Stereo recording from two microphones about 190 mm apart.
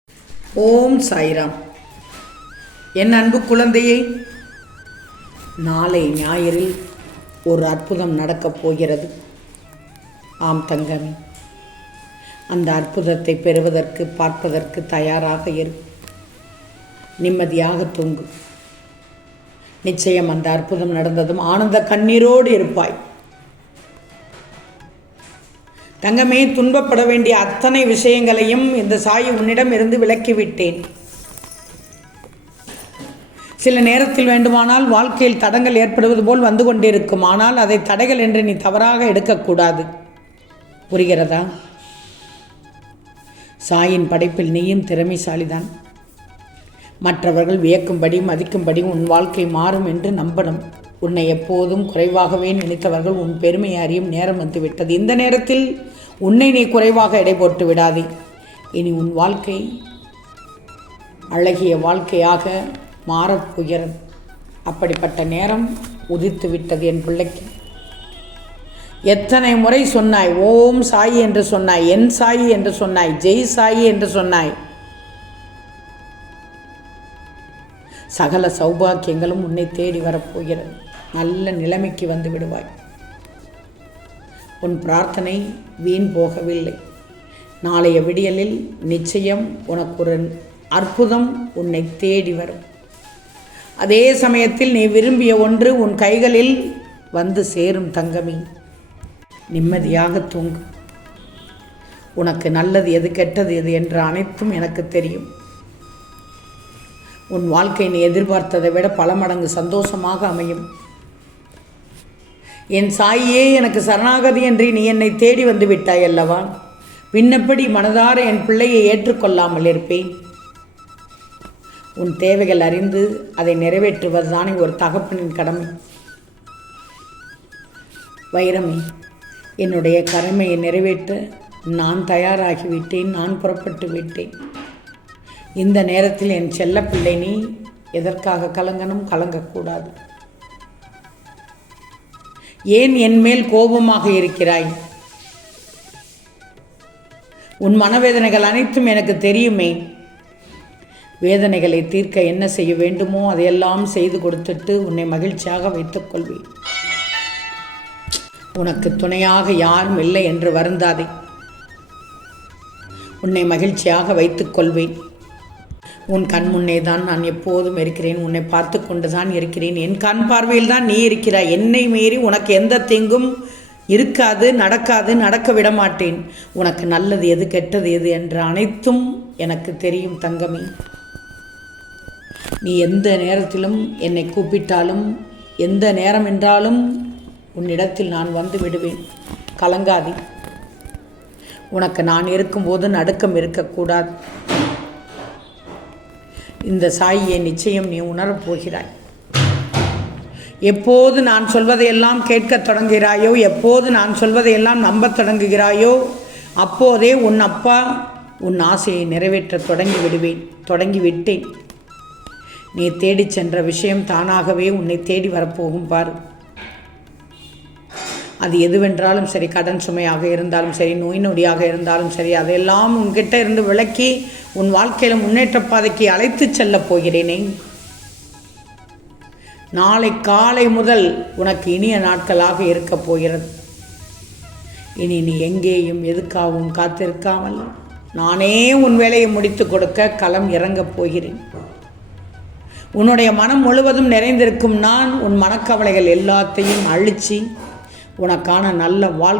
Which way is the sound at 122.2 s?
40° left (ahead or behind).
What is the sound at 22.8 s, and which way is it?
A man's voice, 35° left (ahead or behind).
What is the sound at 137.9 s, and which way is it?
A woman's voice, 40° left (ahead or behind).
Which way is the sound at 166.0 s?
40° left (ahead or behind).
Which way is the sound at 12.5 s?
40° left (ahead or behind).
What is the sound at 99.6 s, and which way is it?
A woman's voice, 45° left (ahead or behind).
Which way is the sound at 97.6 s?
40° left (ahead or behind).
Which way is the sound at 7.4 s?
35° left (ahead or behind).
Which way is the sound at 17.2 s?
40° left (ahead or behind).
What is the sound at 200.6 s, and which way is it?
A man's voice, 40° left (ahead or behind).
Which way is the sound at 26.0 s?
40° left (ahead or behind).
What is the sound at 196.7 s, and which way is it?
A man's voice, 45° left (ahead or behind).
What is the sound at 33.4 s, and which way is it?
A man's voice, 40° left (ahead or behind).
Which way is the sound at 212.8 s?
40° left (ahead or behind).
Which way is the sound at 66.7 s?
45° left (ahead or behind).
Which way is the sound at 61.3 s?
30° left (ahead or behind).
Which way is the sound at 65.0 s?
30° left (ahead or behind).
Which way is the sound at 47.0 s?
35° left (ahead or behind).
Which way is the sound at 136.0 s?
40° left (ahead or behind).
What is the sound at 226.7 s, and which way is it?
A man's voice, 40° left (ahead or behind).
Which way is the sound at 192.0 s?
45° left (ahead or behind).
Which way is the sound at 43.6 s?
35° left (ahead or behind).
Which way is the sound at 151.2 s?
40° left (ahead or behind).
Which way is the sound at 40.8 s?
40° left (ahead or behind).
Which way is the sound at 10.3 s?
40° left (ahead or behind).